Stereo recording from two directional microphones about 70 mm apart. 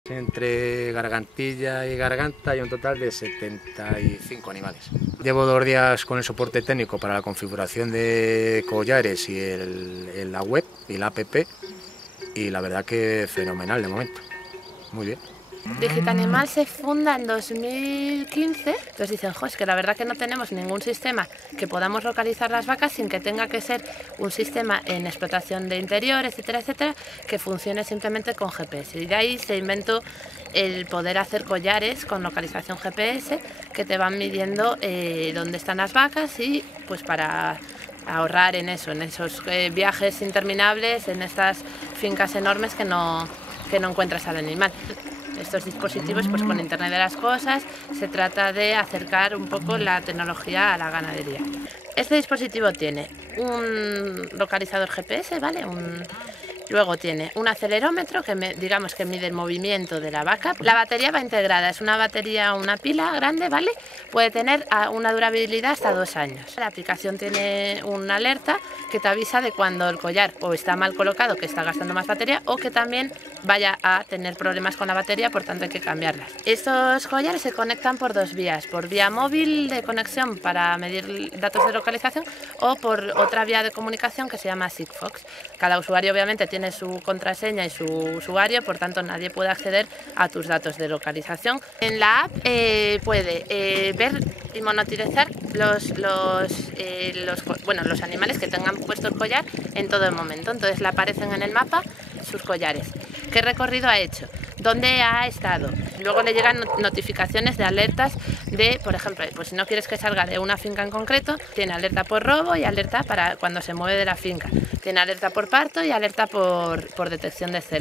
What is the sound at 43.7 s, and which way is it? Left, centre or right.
Speech, centre.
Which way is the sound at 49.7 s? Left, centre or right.
Centre.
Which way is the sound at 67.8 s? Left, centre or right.
Centre.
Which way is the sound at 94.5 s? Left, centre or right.
Centre.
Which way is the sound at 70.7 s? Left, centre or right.
Centre.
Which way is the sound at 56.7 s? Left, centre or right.
Centre.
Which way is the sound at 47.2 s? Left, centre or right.
Centre.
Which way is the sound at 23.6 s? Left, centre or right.
Centre.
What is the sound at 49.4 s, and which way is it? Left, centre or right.
Speech, centre.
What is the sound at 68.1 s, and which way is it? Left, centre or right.
Speech, centre.